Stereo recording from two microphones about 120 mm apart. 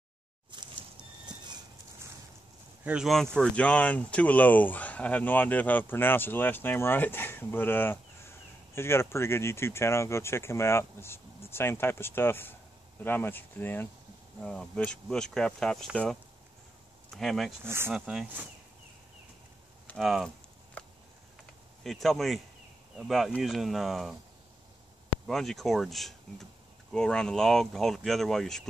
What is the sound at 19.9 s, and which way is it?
Speech, centre (ahead or behind).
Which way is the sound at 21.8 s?
Centre (ahead or behind).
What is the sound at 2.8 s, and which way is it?
Speech, 10° right (ahead or behind).